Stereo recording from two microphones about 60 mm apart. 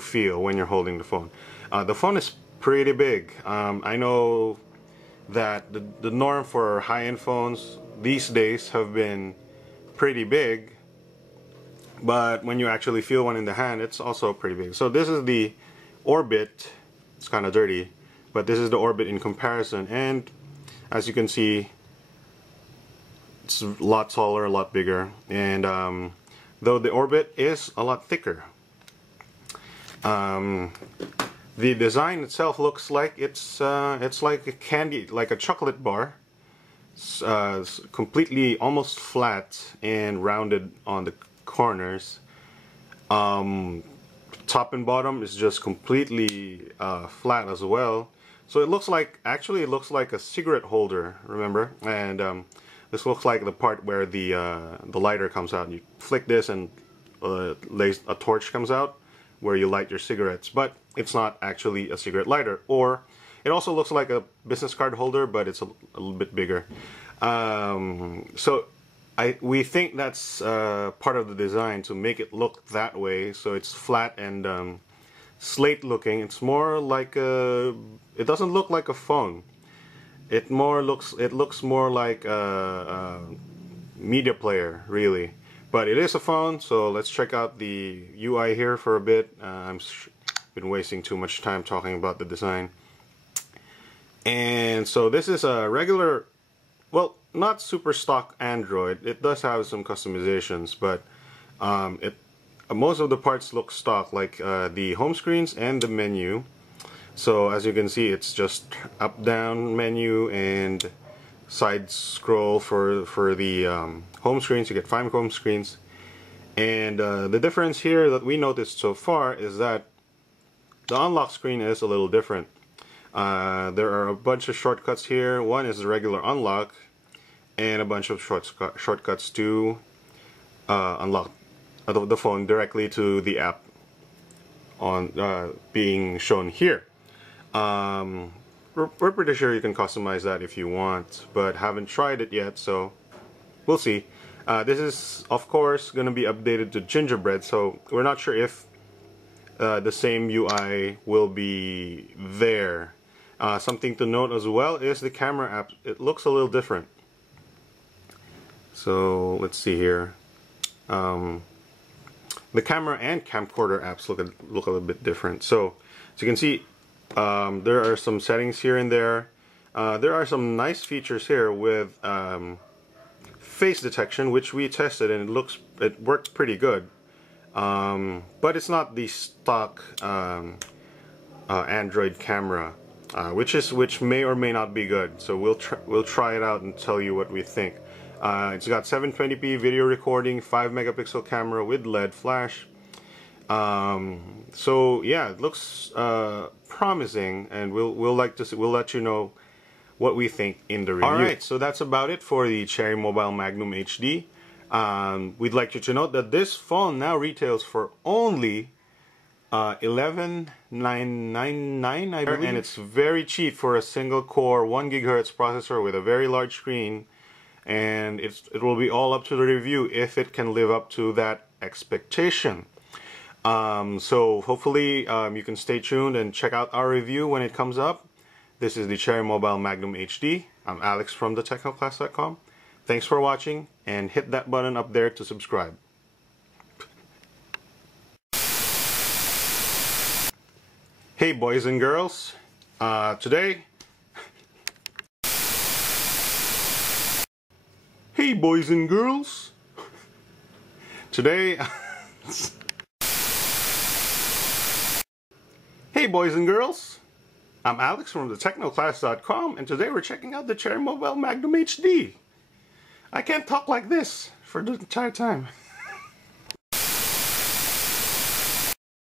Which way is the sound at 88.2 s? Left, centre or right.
Centre.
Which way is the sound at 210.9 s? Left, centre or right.
Left.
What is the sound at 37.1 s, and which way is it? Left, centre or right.
Speech, centre.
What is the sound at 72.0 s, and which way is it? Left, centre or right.
Speech, left.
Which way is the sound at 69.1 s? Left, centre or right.
Centre.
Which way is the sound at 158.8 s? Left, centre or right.
Left.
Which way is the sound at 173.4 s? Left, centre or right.
Centre.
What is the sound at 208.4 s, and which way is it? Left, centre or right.
Speech, left.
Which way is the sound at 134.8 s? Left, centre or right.
Centre.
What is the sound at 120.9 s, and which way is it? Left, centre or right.
Speech, centre.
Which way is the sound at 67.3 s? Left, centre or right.
Centre.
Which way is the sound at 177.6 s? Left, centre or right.
Centre.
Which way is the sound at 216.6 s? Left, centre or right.
Left.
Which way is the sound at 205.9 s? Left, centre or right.
Left.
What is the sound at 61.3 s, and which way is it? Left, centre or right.
Speech, left.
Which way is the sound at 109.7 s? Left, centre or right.
Left.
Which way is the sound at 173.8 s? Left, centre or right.
Centre.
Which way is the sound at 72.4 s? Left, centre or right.
Centre.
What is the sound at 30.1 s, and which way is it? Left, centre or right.
Speech, centre.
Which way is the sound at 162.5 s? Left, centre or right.
Centre.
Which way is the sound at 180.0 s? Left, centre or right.
Centre.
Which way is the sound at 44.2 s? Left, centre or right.
Centre.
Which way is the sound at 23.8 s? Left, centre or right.
Centre.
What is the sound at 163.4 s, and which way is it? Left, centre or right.
Speech, centre.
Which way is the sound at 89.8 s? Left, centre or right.
Centre.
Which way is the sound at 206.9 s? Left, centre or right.
Centre.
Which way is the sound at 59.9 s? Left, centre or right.
Centre.